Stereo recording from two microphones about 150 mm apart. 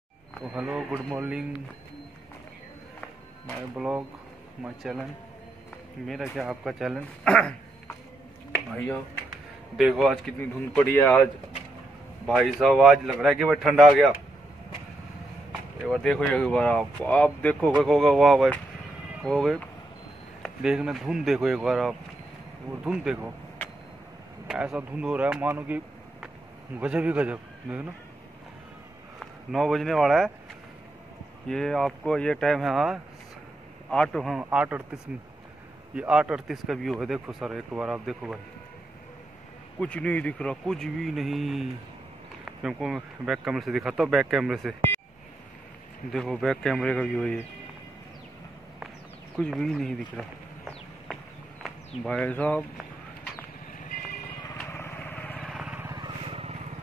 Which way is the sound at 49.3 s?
Centre (ahead or behind).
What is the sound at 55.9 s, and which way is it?
Vehicle, 35° right (ahead or behind).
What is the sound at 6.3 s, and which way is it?
Speech, 5° right (ahead or behind).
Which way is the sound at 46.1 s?
Centre (ahead or behind).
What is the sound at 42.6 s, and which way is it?
Speech, 5° right (ahead or behind).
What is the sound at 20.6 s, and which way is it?
A man's voice, 5° right (ahead or behind).